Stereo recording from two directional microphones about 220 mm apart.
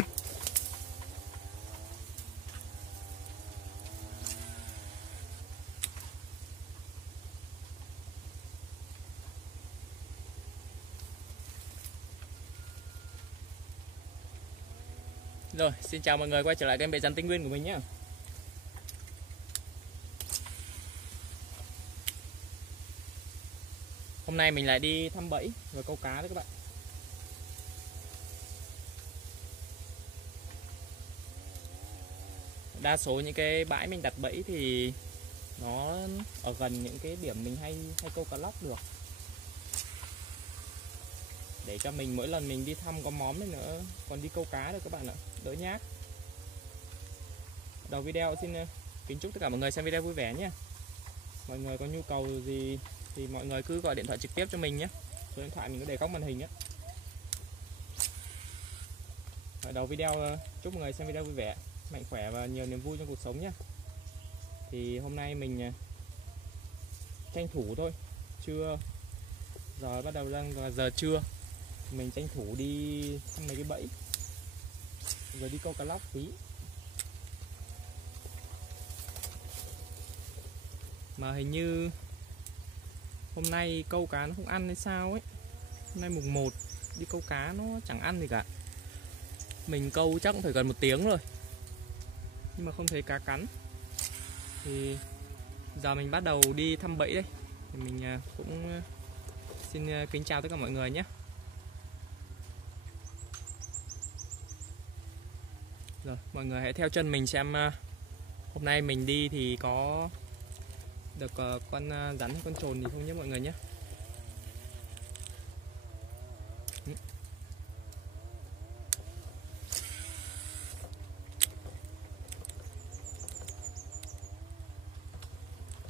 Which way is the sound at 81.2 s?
60° right (ahead or behind).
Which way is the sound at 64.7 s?
40° right (ahead or behind).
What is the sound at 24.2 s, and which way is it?
Speech, 45° right (ahead or behind).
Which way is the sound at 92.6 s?
60° right (ahead or behind).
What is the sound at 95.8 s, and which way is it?
Speech, 60° right (ahead or behind).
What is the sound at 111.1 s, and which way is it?
Speech, 60° right (ahead or behind).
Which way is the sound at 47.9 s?
40° right (ahead or behind).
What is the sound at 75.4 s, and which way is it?
Speech, 40° right (ahead or behind).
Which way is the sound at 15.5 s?
40° right (ahead or behind).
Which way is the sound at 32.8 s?
40° right (ahead or behind).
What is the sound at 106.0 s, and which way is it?
Speech, 60° right (ahead or behind).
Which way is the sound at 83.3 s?
55° right (ahead or behind).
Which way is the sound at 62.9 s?
40° right (ahead or behind).